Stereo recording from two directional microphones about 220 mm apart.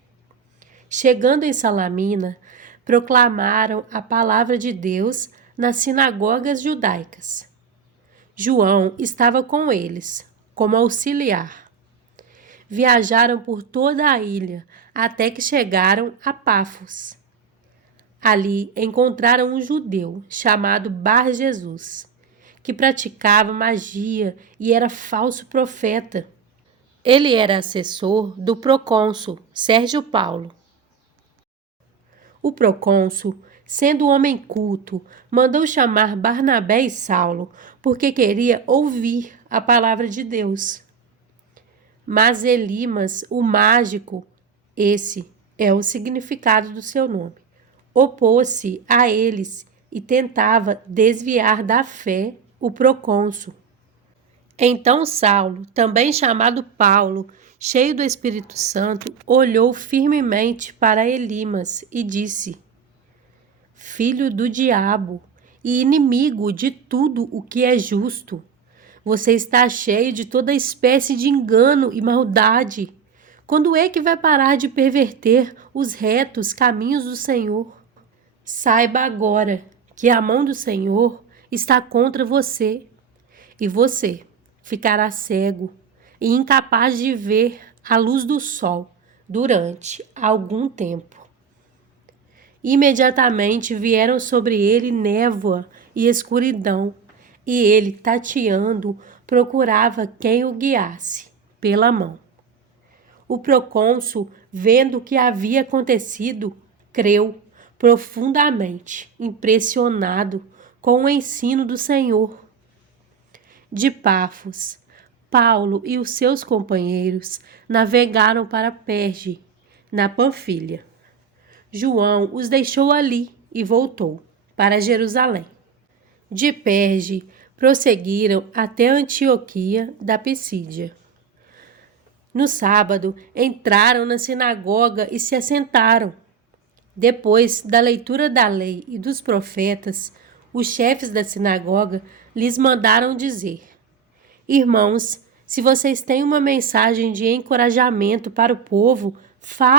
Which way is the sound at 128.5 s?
40° right (ahead or behind).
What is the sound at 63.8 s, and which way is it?
Speech, 35° right (ahead or behind).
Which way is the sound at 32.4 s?
40° right (ahead or behind).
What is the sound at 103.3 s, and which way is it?
Speech, 40° right (ahead or behind).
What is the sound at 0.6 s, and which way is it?
A woman's voice, 35° right (ahead or behind).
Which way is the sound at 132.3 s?
35° right (ahead or behind).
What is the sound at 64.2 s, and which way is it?
A woman's voice, 35° right (ahead or behind).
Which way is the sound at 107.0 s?
35° right (ahead or behind).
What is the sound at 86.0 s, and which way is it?
Speech, 40° right (ahead or behind).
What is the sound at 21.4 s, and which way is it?
A woman's voice, 35° right (ahead or behind).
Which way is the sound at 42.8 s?
35° right (ahead or behind).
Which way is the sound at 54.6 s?
30° right (ahead or behind).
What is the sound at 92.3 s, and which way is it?
Speech, 40° right (ahead or behind).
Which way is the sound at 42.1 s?
40° right (ahead or behind).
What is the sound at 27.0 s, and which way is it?
A woman's voice, 20° right (ahead or behind).